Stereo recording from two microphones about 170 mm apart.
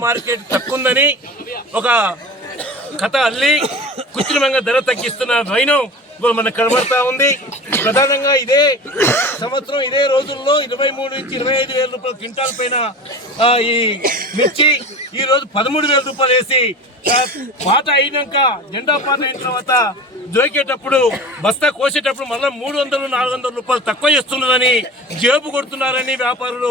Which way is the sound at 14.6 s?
30° left (ahead or behind).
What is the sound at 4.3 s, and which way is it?
A man's voice, 5° left (ahead or behind).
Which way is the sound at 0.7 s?
10° right (ahead or behind).